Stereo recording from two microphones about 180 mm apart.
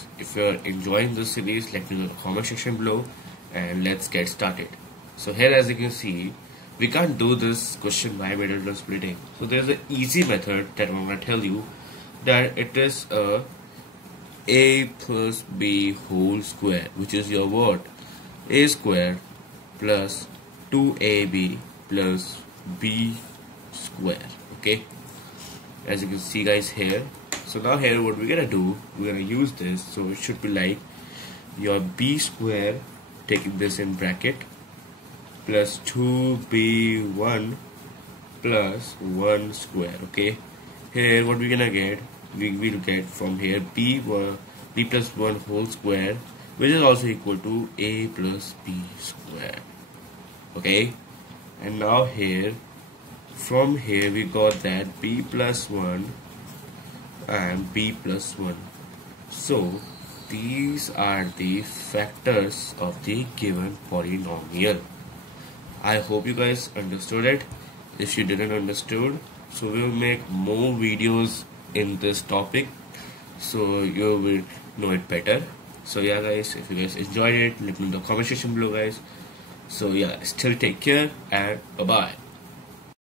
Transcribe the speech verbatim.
If you are enjoying this series, let me know in the comment section below, and let's get started. So here, as you can see, we can't do this question by middle term splitting. So there's an easy method that I'm going to tell you, that it is a a plus b whole square, which is your what? A square plus two a b plus b square. Okay, as you can see guys here. So now here what we're gonna do, we're gonna use this. So it should be like your b square, taking this in bracket, plus two b one plus one square. Okay, here what we're gonna get, we will get from here b one b plus one whole square, which is also equal to a plus b square. Okay, and now here from here we got that b plus one and b plus one. So these are the factors of the given polynomial. I hope you guys understood it. If you didn't understood, so we will make more videos in this topic, so you will know it better. So yeah guys, if you guys enjoyed it, let me know in the comment section below guys. So yeah, still take care and bye bye.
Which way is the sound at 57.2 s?
60° left (ahead or behind).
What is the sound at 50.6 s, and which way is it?
Speech, 60° left (ahead or behind).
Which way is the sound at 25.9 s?
60° left (ahead or behind).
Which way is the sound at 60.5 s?
55° left (ahead or behind).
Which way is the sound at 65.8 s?
65° left (ahead or behind).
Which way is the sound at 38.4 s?
55° left (ahead or behind).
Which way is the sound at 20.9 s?
65° left (ahead or behind).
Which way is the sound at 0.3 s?
60° left (ahead or behind).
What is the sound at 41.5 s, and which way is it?
Speech, 55° left (ahead or behind).